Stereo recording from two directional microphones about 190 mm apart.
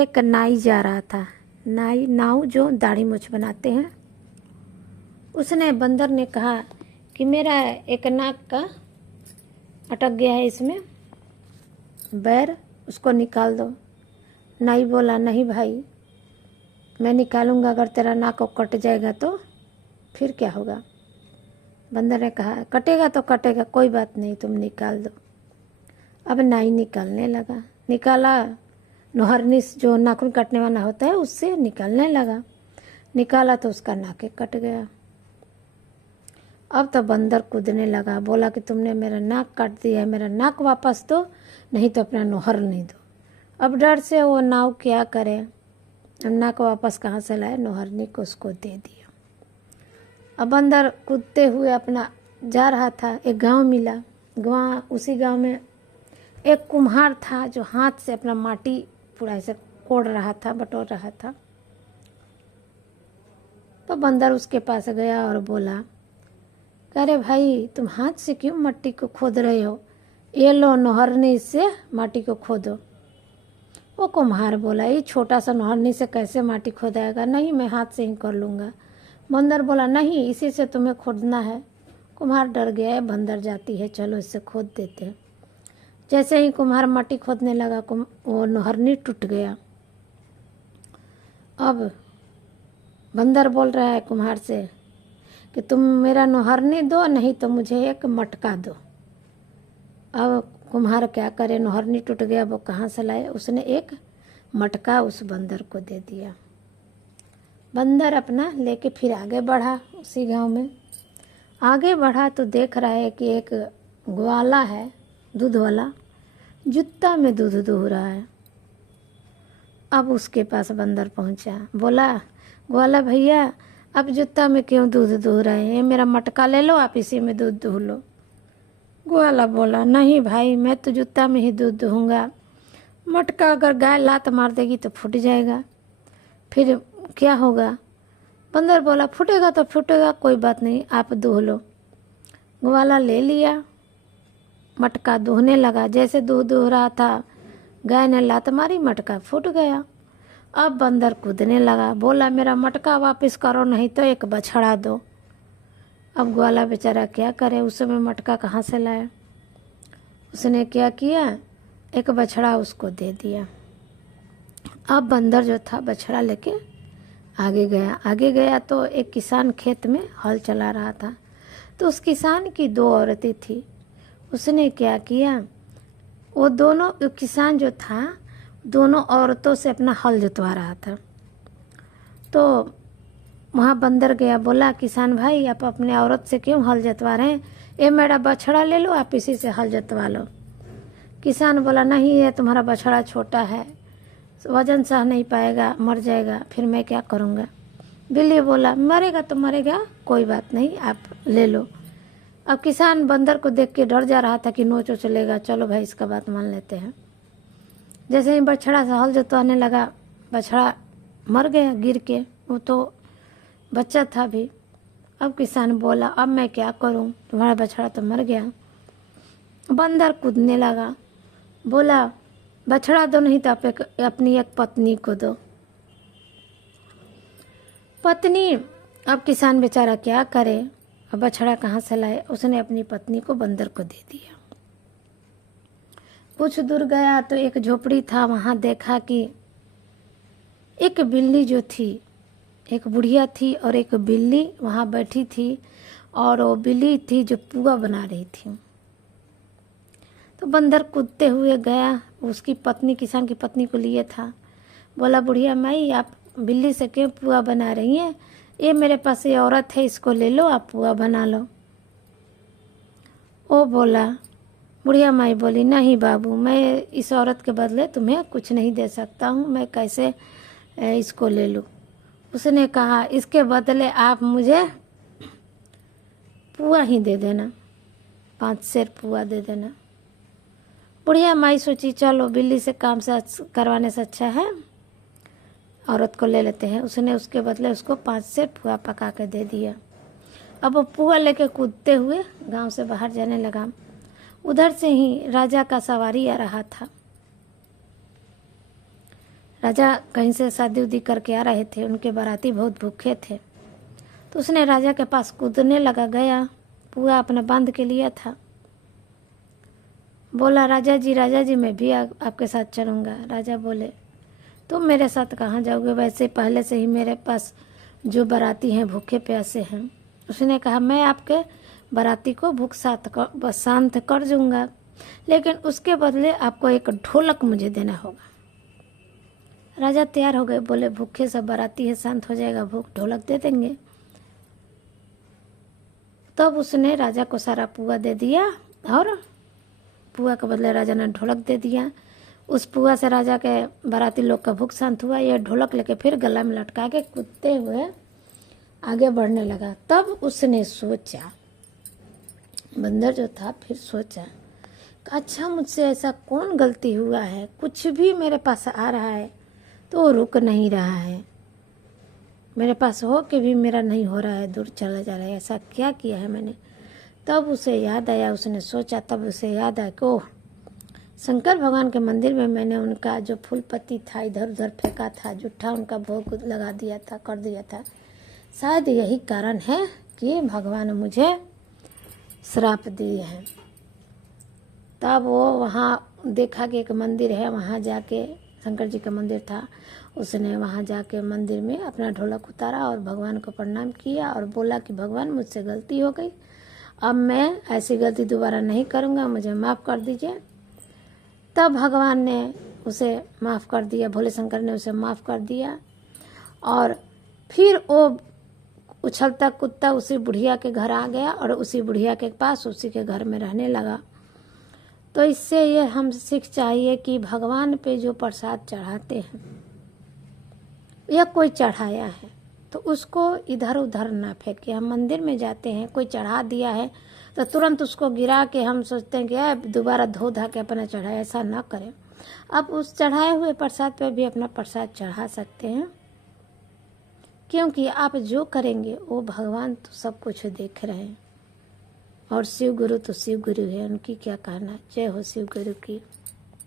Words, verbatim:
एक नाई जा रहा था। नाई नाऊ जो दाढ़ी मूछ बनाते हैं, उसने बंदर ने कहा कि मेरा एक नाक का अटक गया है, इसमें बैर, उसको निकाल दो। नाई बोला नहीं भाई, मैं निकालूंगा, अगर तेरा नाक कट जाएगा तो फिर क्या होगा। बंदर ने कहा कटेगा तो कटेगा, कोई बात नहीं, तुम निकाल दो। अब नाई निकालने लगा, निकाला, नोहरनिस जो नाखून काटने वाला होता है उससे निकालने लगा, निकाला तो उसका नाक कट गया। अब तो बंदर कूदने लगा, बोला कि तुमने मेरा नाक काट दिया है, मेरा नाक वापस दो, नहीं तो अपना नोहर नहीं दो। अब डर से वो नाव क्या करे, अब नाक वापस कहाँ से लाए, नोहरनी को उसको दे दिया। अब बंदर कूदते हुए अपना जा रहा था, एक गांव मिला। गांव, उसी गांव में एक कुम्हार था जो हाथ से अपना माटी पूरा ऐसे कोड़ रहा था, बटोर रहा था। तो बंदर उसके पास गया और बोला, अरे भाई तुम हाथ से क्यों मट्टी को खोद रहे हो, ये लो नोहरनी से माटी को खोदो। वो कुम्हार बोला ये छोटा सा नोहरनी से कैसे माटी खोदाएगा, नहीं मैं हाथ से ही कर लूँगा। बंदर बोला नहीं, इसी से तुम्हें खोदना है। कुम्हार डर गया है, बंदर जाती है, चलो इससे खोद देते हैं। जैसे ही कुम्हार माटी खोदने लगा, वो नोहरनी टूट गया। अब बंदर बोल रहा है कुम्हार से कि तुम मेरा नोहरनी दो, नहीं तो मुझे एक मटका दो। अब कुम्हार क्या करे, नोहरनी टूट गया, वो कहाँ से लाए, उसने एक मटका उस बंदर को दे दिया। बंदर अपना लेके फिर आगे बढ़ा। उसी गांव में आगे बढ़ा तो देख रहा है कि एक ग्वाला है, दूध वाला, जूता में दूध दूह रहा है। अब उसके पास बंदर पहुंचा, बोला ग्वाला भैया आप जूता में क्यों दूध दूह रहे हैं, मेरा मटका ले लो, आप इसी में दूध दूह लो। ग्वाला बोला नहीं भाई, मैं तो जूता में ही दूध दूहूँगा, मटका अगर गाय लात मार देगी तो फूट जाएगा, फिर क्या होगा। बंदर बोला फूटेगा तो फूटेगा, कोई बात नहीं, आप दूह लो। ग्वाला ले लिया, मटका दूहने लगा। जैसे दूध दूह रहा था, गाय ने लात मारी, मटका फूट गया। अब बंदर कूदने लगा, बोला मेरा मटका वापस करो, नहीं तो एक बछड़ा दो। अब ग्वाला बेचारा क्या करे, उस समय मटका कहाँ से लाया। उसने क्या किया, एक बछड़ा उसको दे दिया। अब बंदर जो था बछड़ा लेके आगे गया। आगे गया तो एक किसान खेत में हल चला रहा था। तो उस किसान की दो औरतें थी। उसने क्या किया, वो दोनों, किसान जो था दोनों औरतों से अपना हल जुतवा रहा था। तो वहाँ बंदर गया, बोला किसान भाई आप अपने औरत से क्यों हल जुतवा रहे हैं, ये मेरा बछड़ा ले लो, आप इसी से हल जुतवा लो। किसान बोला नहीं, ये तुम्हारा बछड़ा छोटा है, वजन सह नहीं पाएगा, मर जाएगा, फिर मैं क्या करूँगा। बिल्ली बोला मरेगा तो मरेगा, कोई बात नहीं, आप ले लो। अब किसान बंदर को देख के डर जा रहा था कि नोच चलेगा, चलो भाई इसका बात मान लेते हैं। जैसे ही बछड़ा से हल जोतवाने लगा, बछड़ा मर गया गिर के, वो तो बच्चा था भी। अब किसान बोला अब मैं क्या करूं, तुम्हारा बछड़ा तो मर गया। बंदर कूदने लगा, बोला बछड़ा दो, नहीं तो आप एक, अपनी एक पत्नी को दो। पत्नी, अब किसान बेचारा क्या करे, अब बछड़ा कहाँ से लाए, उसने अपनी पत्नी को बंदर को दे दिया। कुछ दूर गया तो एक झोपड़ी था। वहाँ देखा कि एक बिल्ली जो थी, एक बुढ़िया थी और एक बिल्ली वहाँ बैठी थी, और वो बिल्ली थी जो पुआ बना रही थी। तो बंदर कूदते हुए गया, उसकी पत्नी, किसान की पत्नी को लिए था। बोला, बुढ़िया माई आप बिल्ली से क्यों पुआ बना रही हैं? ये मेरे पास ये औरत है, इसको ले लो, आप पुआ बना लो। वो बोला, बुढ़िया माई बोली, नहीं बाबू, मैं इस औरत के बदले तुम्हें कुछ नहीं दे सकता हूँ, मैं कैसे इसको ले लूँ। उसने कहा, इसके बदले आप मुझे पुआ ही दे देना, पाँच सेर पुआ दे देना। बुढ़िया माई सोची, चलो बिल्ली से काम से करवाने से अच्छा है औरत को ले लेते हैं। उसने उसके बदले उसको पाँच सेर पुआ पका के दे दिया। अब वो पुआ लेके कूदते हुए गांव से बाहर जाने लगा। उधर से ही राजा का सवारी आ रहा था। राजा कहीं से शादी उदी करके आ रहे थे, उनके बाराती बहुत भूखे थे। तो उसने राजा के पास कूदने लगा, गया, पुआ अपना बांध के लिया था। बोला, राजा जी राजा जी मैं भी आ, आपके साथ चलूँगा। राजा बोले, तुम मेरे साथ कहाँ जाओगे? वैसे पहले से ही मेरे पास जो बाराती हैं भूखे प्यासे हैं। उसने कहा, मैं आपके बाराती को भूख साथ कर, शांत कर दूँगा, लेकिन उसके बदले आपको एक ढोलक मुझे देना होगा। राजा तैयार हो गए, बोले, भूखे सब बाराती है, शांत हो जाएगा भूख, ढोलक दे देंगे। तब उसने राजा को सारा पुआ दे दिया और पुआ के बदले राजा ने ढोलक दे दिया। उस पुआ से राजा के बाराती लोग का भूख शांत हुआ। यह ढोलक लेके फिर गला में लटका के कूदते हुए आगे बढ़ने लगा। तब उसने सोचा, बंदर जो था फिर सोचा, अच्छा मुझसे ऐसा कौन गलती हुआ है, कुछ भी मेरे पास आ रहा है तो वो रुक नहीं रहा है, मेरे पास हो के भी मेरा नहीं हो रहा है, दूर चला जा रहा है, ऐसा क्या किया है मैंने। तब उसे याद आया, उसने सोचा, तब उसे याद आया कि ओह, शंकर भगवान के मंदिर में मैंने उनका जो फूल पत्ती था इधर उधर फेंका था, जूठा उनका भोग लगा दिया था, कर दिया था। शायद यही कारण है कि भगवान मुझे श्राप दिए हैं। तब वो वहाँ देखा कि एक मंदिर है, वहाँ जाके शंकर जी का मंदिर था, उसने वहाँ जाके मंदिर में अपना ढोलक उतारा और भगवान को प्रणाम किया और बोला कि भगवान मुझसे गलती हो गई, अब मैं ऐसी गलती दोबारा नहीं करूँगा, मुझे माफ़ कर दीजिए। तब भगवान ने उसे माफ़ कर दिया, भोले शंकर ने उसे माफ़ कर दिया। और फिर वो उछलता कूदता उसी बुढ़िया के घर आ गया और उसी बुढ़िया के पास उसी के घर में रहने लगा। तो इससे ये हम सीख चाहिए कि भगवान पे जो प्रसाद चढ़ाते हैं या कोई चढ़ाया है तो उसको इधर उधर ना फेंके। हम मंदिर में जाते हैं, कोई चढ़ा दिया है तो तुरंत उसको गिरा के हम सोचते हैं कि दोबारा धो धा के अपना चढ़ाया, ऐसा ना करें। आप उस चढ़ाए हुए प्रसाद पे भी अपना प्रसाद चढ़ा सकते हैं, क्योंकि आप जो करेंगे वो भगवान तो सब कुछ देख रहे हैं। और शिव गुरु तो शिव गुरु है, उनकी क्या कहना। जय हो शिव गुरु की।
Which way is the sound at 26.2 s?
35° right (ahead or behind).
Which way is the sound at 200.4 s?
40° right (ahead or behind).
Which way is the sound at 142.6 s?
45° right (ahead or behind).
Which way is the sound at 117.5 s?
50° right (ahead or behind).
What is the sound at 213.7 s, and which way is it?
A woman's voice, 40° right (ahead or behind).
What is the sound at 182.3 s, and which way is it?
A woman's voice, 55° right (ahead or behind).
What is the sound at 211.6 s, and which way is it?
A woman's voice, 55° right (ahead or behind).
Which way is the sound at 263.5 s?
45° right (ahead or behind).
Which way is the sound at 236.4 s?
45° right (ahead or behind).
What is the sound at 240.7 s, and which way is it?
A woman's voice, 45° right (ahead or behind).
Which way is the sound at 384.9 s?
35° right (ahead or behind).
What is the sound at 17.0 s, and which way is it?
A woman's voice, 35° right (ahead or behind).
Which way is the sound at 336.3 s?
40° right (ahead or behind).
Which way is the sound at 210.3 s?
40° right (ahead or behind).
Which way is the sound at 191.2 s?
45° right (ahead or behind).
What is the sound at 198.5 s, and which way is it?
A woman's voice, 55° right (ahead or behind).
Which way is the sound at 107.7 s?
30° right (ahead or behind).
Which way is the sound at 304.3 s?
45° right (ahead or behind).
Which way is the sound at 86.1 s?
35° right (ahead or behind).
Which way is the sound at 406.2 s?
15° right (ahead or behind).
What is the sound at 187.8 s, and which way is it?
A woman's voice, 40° right (ahead or behind).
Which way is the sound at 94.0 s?
30° right (ahead or behind).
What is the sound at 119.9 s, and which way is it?
A woman's voice, 55° right (ahead or behind).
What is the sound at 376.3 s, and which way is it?
A woman's voice, 25° right (ahead or behind).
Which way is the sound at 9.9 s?
15° right (ahead or behind).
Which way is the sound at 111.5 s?
45° right (ahead or behind).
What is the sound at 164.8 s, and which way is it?
A woman's voice, 60° right (ahead or behind).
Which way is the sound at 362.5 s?
40° right (ahead or behind).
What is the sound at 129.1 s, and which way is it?
A woman's voice, 50° right (ahead or behind).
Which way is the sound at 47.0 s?
35° right (ahead or behind).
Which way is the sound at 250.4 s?
45° right (ahead or behind).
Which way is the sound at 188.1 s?
50° right (ahead or behind).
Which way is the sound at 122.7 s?
45° right (ahead or behind).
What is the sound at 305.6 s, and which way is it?
A woman's voice, 40° right (ahead or behind).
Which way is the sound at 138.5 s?
40° right (ahead or behind).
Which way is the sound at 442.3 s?
25° right (ahead or behind).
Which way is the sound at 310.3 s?
40° right (ahead or behind).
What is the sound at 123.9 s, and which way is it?
A woman's voice, 40° right (ahead or behind).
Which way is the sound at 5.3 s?
50° right (ahead or behind).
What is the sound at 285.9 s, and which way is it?
A woman's voice, 40° right (ahead or behind).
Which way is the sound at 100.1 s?
35° right (ahead or behind).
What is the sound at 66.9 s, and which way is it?
A woman's voice, 30° right (ahead or behind).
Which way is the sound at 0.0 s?
55° right (ahead or behind).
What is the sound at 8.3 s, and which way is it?
A woman's voice, 40° right (ahead or behind).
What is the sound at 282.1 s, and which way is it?
A woman's voice, 40° right (ahead or behind).